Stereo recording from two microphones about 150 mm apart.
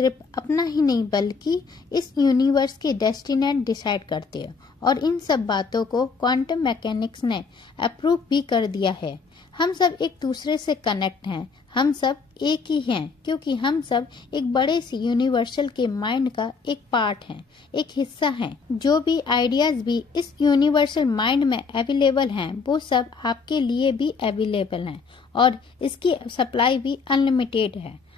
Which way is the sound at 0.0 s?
25° left (ahead or behind).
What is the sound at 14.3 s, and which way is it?
A woman's voice, 30° left (ahead or behind).